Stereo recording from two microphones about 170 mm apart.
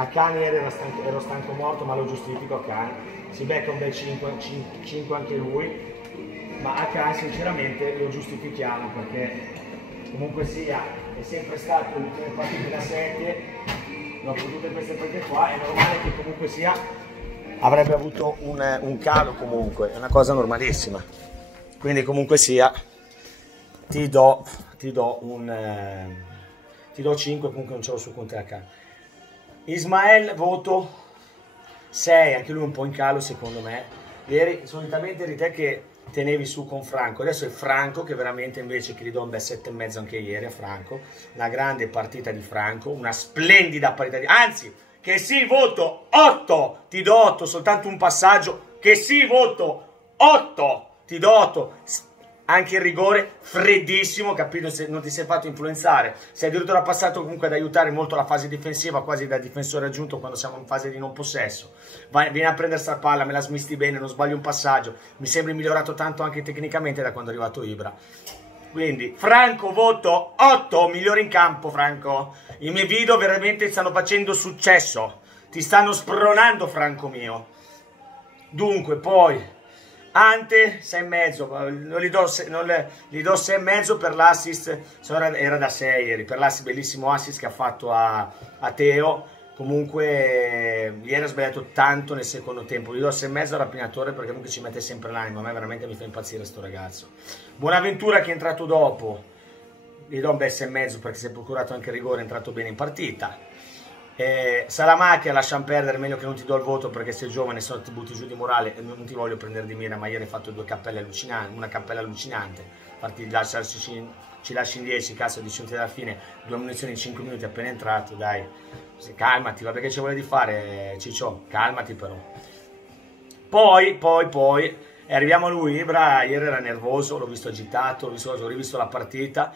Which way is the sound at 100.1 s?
10° right (ahead or behind).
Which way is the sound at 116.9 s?
10° right (ahead or behind).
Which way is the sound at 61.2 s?
15° right (ahead or behind).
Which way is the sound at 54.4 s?
15° right (ahead or behind).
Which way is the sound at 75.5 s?
Centre (ahead or behind).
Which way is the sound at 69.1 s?
10° right (ahead or behind).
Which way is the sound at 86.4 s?
5° right (ahead or behind).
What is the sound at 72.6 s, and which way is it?
A man's voice, centre (ahead or behind).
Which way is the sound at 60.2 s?
Centre (ahead or behind).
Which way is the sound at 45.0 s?
15° right (ahead or behind).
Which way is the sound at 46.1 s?
Centre (ahead or behind).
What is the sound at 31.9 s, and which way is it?
Speech, centre (ahead or behind).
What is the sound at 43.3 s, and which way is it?
Speech, 5° right (ahead or behind).